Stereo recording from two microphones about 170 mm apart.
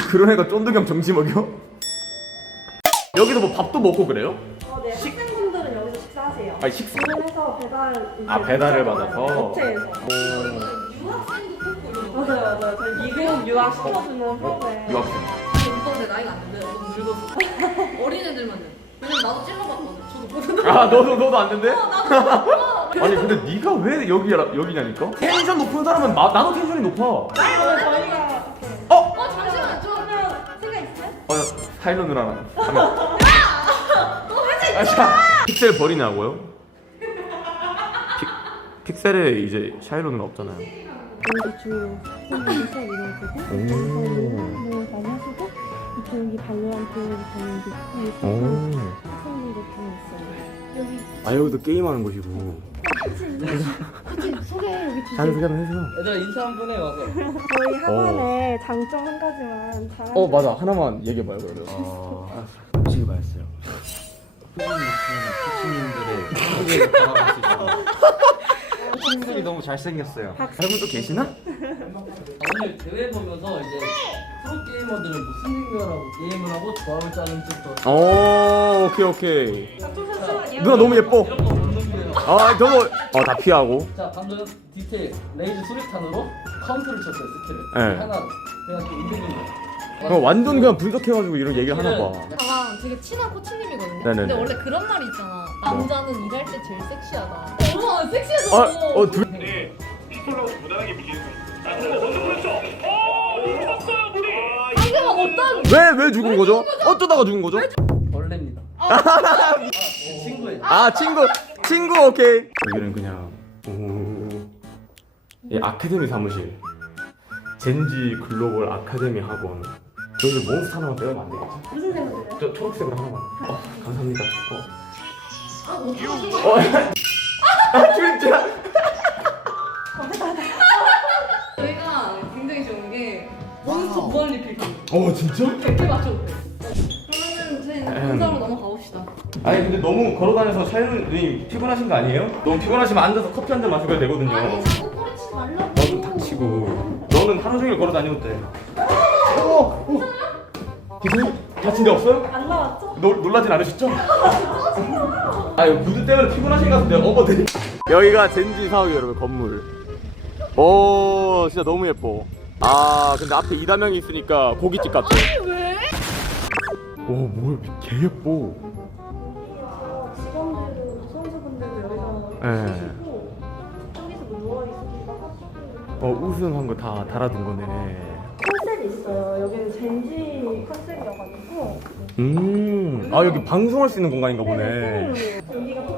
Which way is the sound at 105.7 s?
15° right (ahead or behind).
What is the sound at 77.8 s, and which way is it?
Speech, 25° right (ahead or behind).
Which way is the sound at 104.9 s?
35° right (ahead or behind).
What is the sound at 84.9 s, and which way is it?
Speech, 25° left (ahead or behind).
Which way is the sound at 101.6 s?
40° right (ahead or behind).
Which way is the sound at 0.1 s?
15° right (ahead or behind).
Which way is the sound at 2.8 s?
Centre (ahead or behind).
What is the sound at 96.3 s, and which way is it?
Speech, 25° right (ahead or behind).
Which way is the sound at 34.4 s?
60° right (ahead or behind).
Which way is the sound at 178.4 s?
Centre (ahead or behind).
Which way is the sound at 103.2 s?
40° right (ahead or behind).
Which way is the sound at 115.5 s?
25° right (ahead or behind).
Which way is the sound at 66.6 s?
80° right.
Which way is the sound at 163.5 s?
20° right (ahead or behind).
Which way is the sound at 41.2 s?
Centre (ahead or behind).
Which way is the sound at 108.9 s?
15° right (ahead or behind).